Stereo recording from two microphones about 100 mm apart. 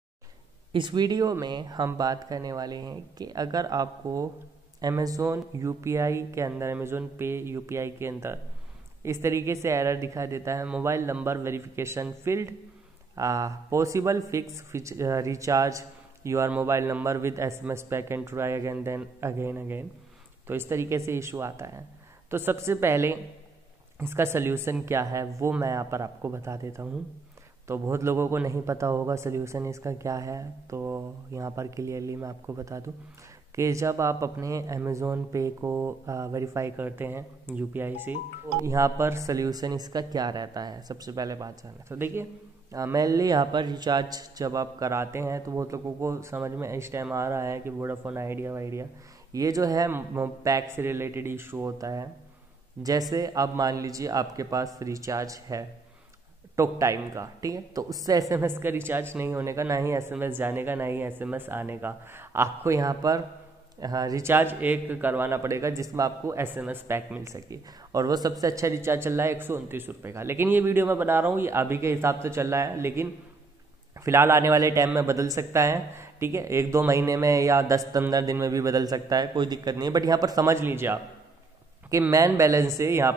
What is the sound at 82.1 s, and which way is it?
Speech, 35° right (ahead or behind).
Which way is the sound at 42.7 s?
35° right (ahead or behind).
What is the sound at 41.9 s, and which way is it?
A woman's voice, 25° right (ahead or behind).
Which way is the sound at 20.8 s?
25° right (ahead or behind).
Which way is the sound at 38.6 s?
30° right (ahead or behind).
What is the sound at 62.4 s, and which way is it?
Speech, 30° right (ahead or behind).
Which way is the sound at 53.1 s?
40° right (ahead or behind).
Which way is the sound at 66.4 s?
20° right (ahead or behind).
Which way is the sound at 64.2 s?
20° right (ahead or behind).